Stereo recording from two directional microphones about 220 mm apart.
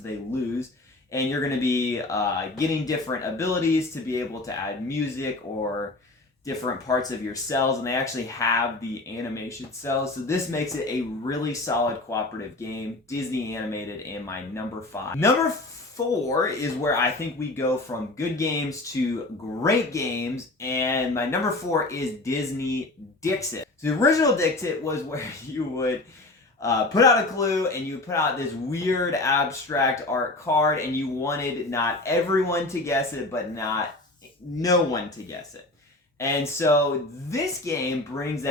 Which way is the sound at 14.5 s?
10° left (ahead or behind).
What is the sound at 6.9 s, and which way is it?
Speech, 15° left (ahead or behind).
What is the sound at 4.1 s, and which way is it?
Speech, 15° left (ahead or behind).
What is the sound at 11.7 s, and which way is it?
Speech, 15° left (ahead or behind).